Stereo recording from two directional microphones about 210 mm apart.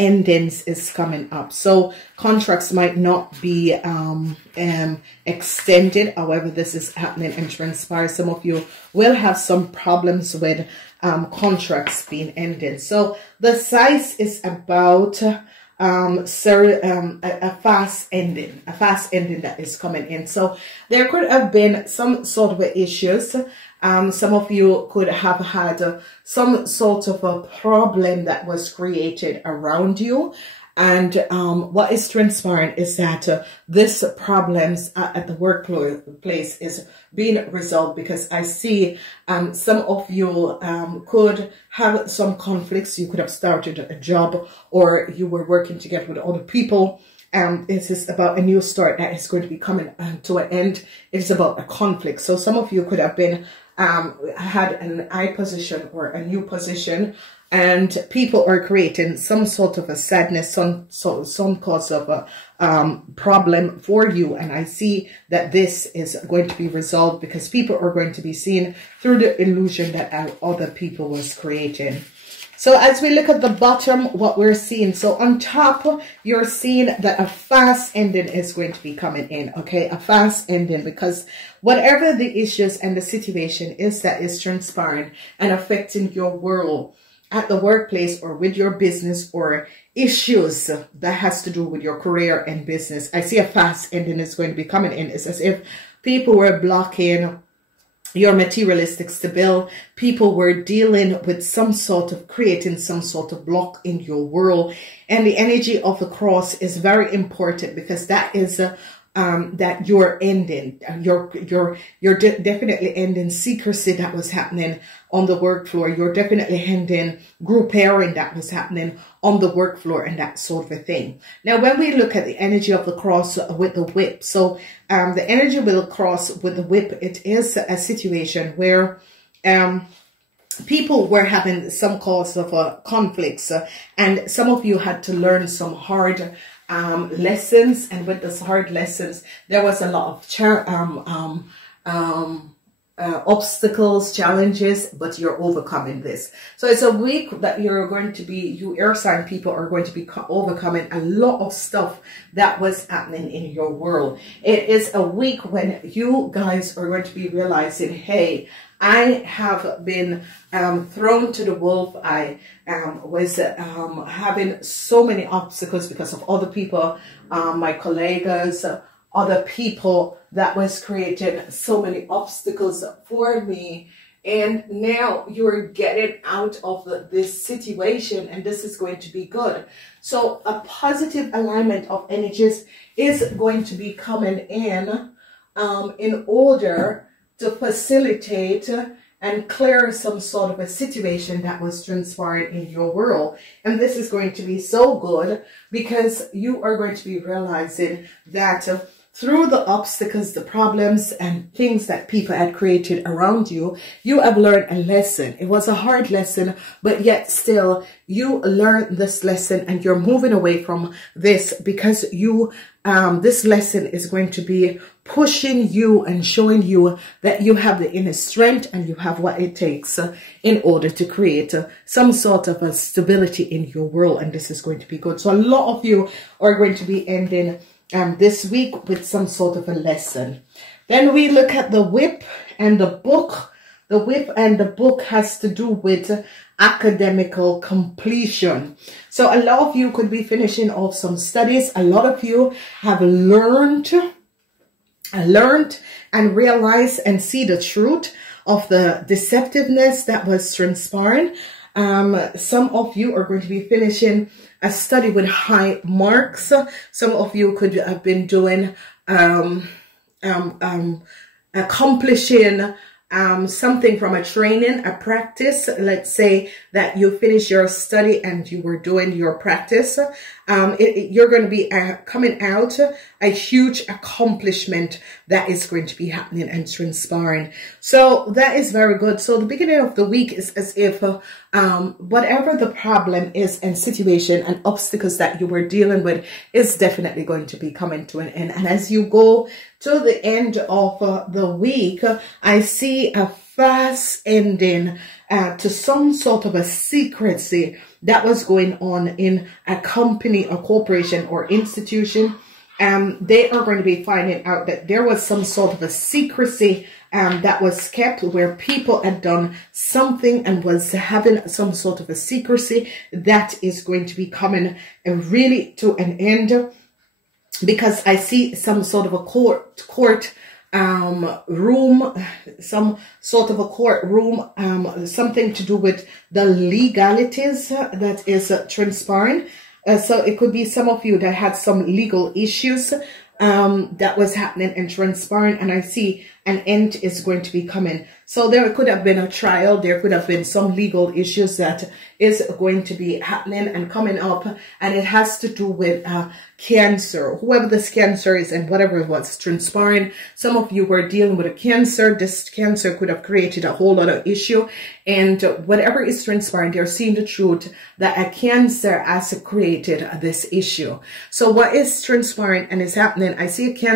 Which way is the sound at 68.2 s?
35° right (ahead or behind).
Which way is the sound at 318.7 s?
40° right (ahead or behind).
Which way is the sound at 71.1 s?
35° right (ahead or behind).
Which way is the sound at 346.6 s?
40° right (ahead or behind).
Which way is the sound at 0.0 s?
35° right (ahead or behind).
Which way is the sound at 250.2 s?
40° right (ahead or behind).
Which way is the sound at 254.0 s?
45° right (ahead or behind).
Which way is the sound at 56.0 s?
25° right (ahead or behind).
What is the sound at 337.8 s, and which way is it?
Speech, 45° right (ahead or behind).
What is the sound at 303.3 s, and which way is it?
Speech, 45° right (ahead or behind).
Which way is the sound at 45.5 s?
25° right (ahead or behind).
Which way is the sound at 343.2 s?
45° right (ahead or behind).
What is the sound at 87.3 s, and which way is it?
Speech, 30° right (ahead or behind).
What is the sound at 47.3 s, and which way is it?
Speech, 35° right (ahead or behind).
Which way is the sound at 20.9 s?
30° right (ahead or behind).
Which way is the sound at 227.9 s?
30° right (ahead or behind).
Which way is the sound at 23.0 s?
30° right (ahead or behind).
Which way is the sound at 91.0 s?
40° right (ahead or behind).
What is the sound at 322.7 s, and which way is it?
Speech, 40° right (ahead or behind).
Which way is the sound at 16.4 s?
40° right (ahead or behind).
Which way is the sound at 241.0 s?
20° right (ahead or behind).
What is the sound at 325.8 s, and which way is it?
Speech, 40° right (ahead or behind).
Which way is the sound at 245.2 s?
20° right (ahead or behind).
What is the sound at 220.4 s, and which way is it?
Speech, 40° right (ahead or behind).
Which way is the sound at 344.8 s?
45° right (ahead or behind).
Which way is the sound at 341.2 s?
35° right (ahead or behind).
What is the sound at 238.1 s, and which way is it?
Speech, 10° left (ahead or behind).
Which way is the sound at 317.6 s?
45° right (ahead or behind).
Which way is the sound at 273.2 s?
50° right (ahead or behind).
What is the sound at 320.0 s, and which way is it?
Speech, 40° right (ahead or behind).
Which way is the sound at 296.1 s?
40° right (ahead or behind).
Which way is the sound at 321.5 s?
50° right (ahead or behind).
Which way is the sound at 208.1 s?
20° left (ahead or behind).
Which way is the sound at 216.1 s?
25° left (ahead or behind).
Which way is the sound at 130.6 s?
40° right (ahead or behind).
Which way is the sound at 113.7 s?
40° right (ahead or behind).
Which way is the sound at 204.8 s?
40° left (ahead or behind).